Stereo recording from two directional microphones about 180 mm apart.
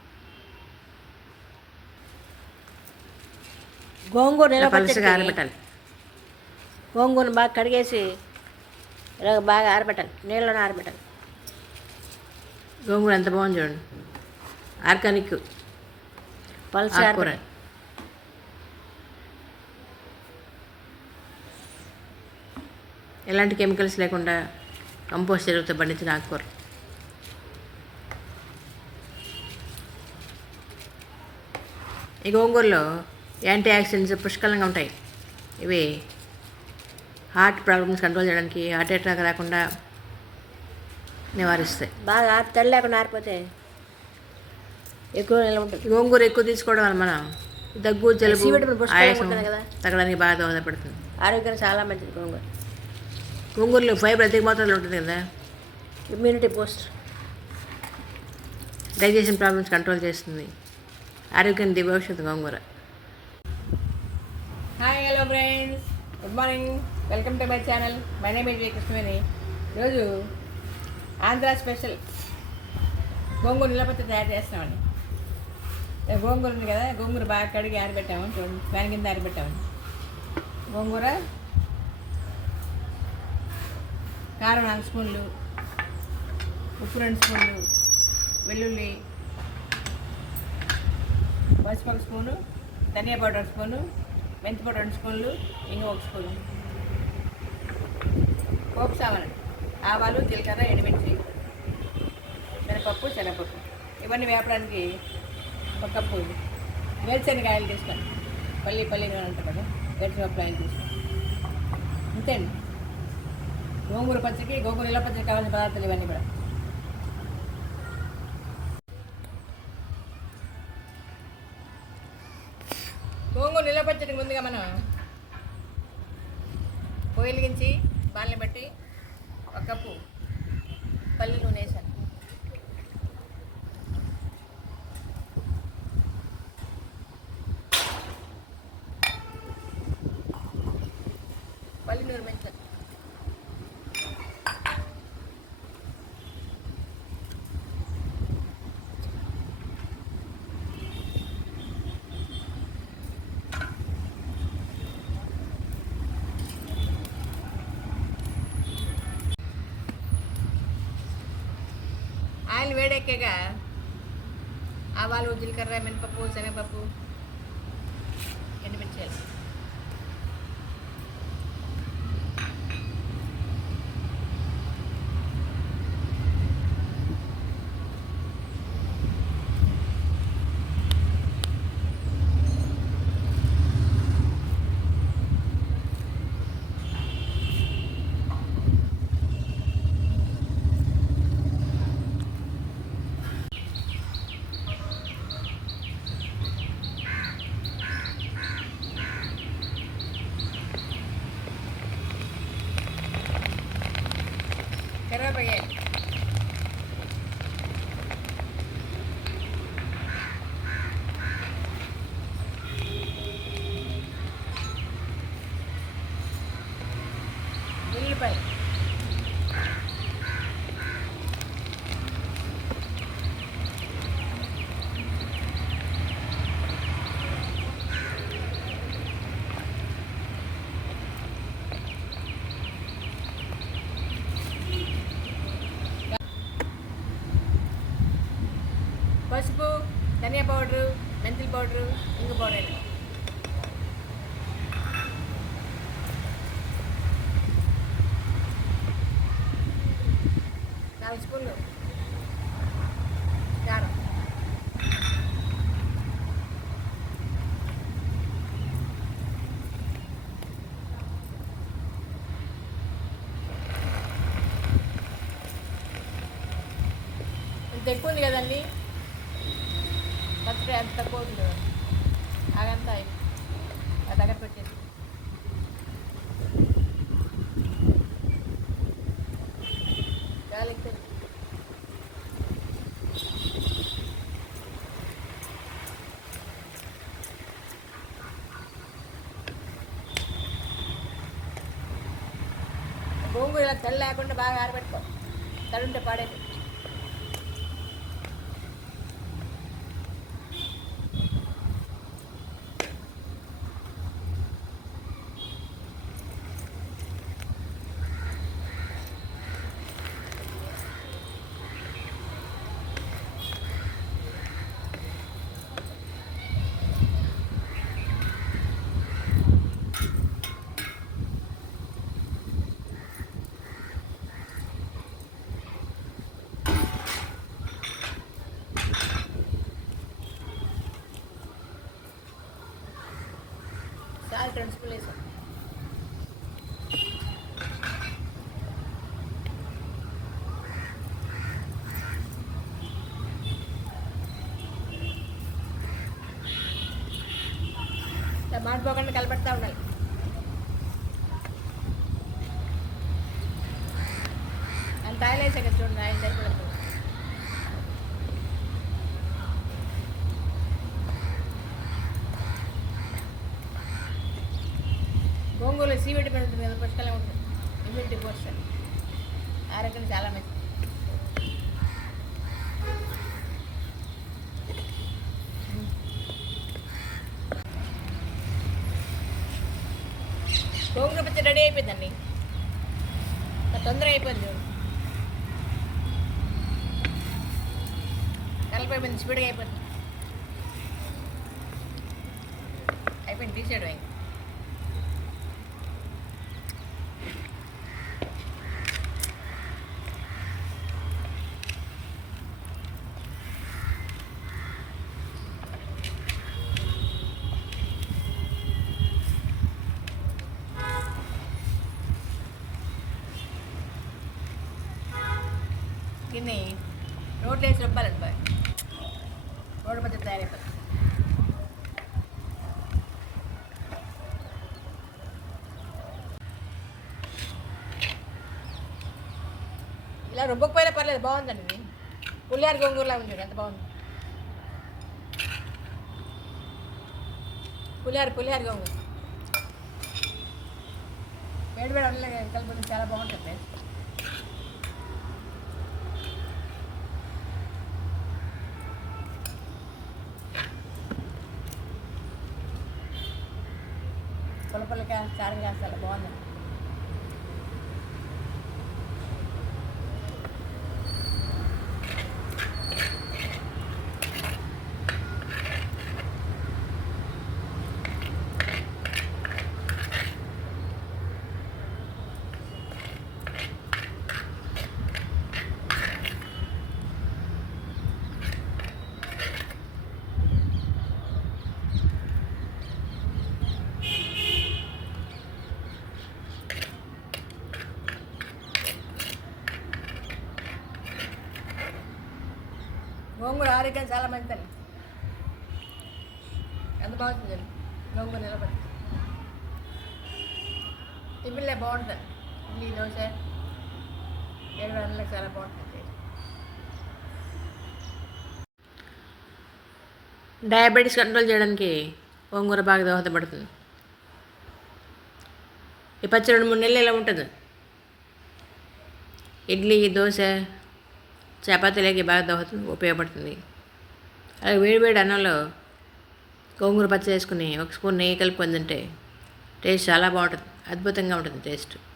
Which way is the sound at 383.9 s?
30° left (ahead or behind).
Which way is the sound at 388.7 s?
25° left (ahead or behind).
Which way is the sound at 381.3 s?
30° left (ahead or behind).